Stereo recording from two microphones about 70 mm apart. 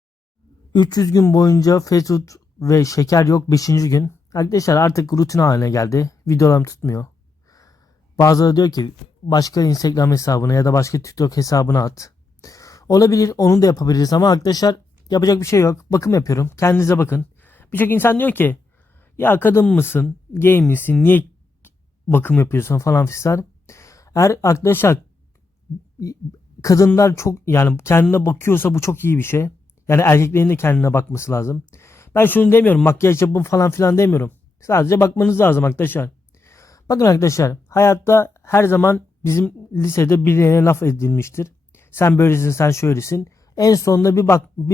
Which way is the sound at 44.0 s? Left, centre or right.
Left.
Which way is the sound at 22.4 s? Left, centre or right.
Left.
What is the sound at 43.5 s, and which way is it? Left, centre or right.
A woman's voice, left.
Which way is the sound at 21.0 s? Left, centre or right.
Left.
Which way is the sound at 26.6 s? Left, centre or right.
Left.